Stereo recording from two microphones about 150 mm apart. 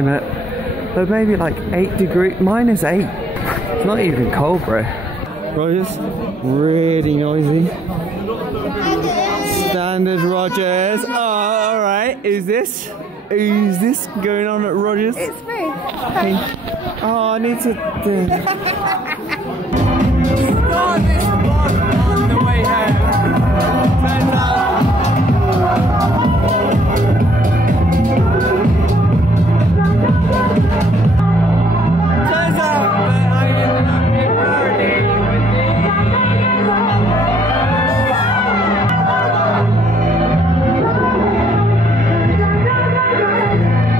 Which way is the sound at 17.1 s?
45° right (ahead or behind).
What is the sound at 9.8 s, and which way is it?
Music, 40° right (ahead or behind).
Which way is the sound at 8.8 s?
50° left (ahead or behind).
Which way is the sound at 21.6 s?
60° right (ahead or behind).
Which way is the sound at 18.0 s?
40° right (ahead or behind).